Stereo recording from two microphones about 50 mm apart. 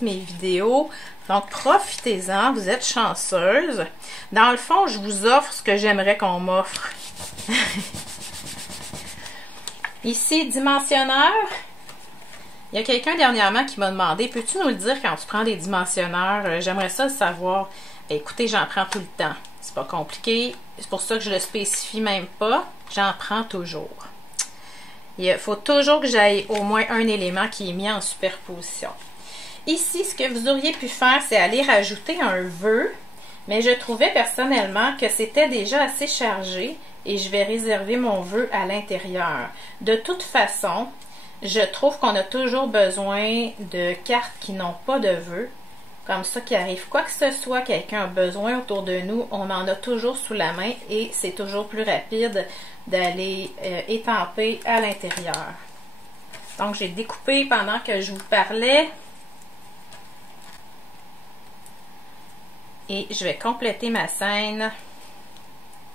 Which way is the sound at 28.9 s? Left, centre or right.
Centre.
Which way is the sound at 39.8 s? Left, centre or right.
Right.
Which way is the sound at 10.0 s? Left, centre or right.
Left.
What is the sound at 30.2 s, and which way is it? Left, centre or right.
Speech, centre.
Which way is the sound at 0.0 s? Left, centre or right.
Centre.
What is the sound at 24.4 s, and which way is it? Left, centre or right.
Tick-tock, centre.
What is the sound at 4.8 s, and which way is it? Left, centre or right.
Speech, centre.